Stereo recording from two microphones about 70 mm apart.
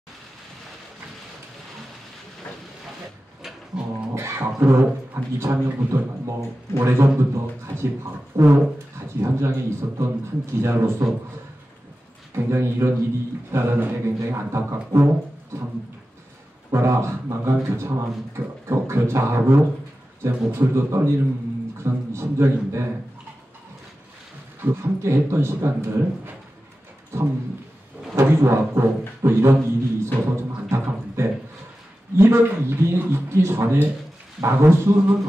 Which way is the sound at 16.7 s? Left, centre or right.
Right.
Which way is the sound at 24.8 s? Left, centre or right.
Right.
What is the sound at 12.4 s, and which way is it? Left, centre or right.
A man's voice, right.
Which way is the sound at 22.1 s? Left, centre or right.
Right.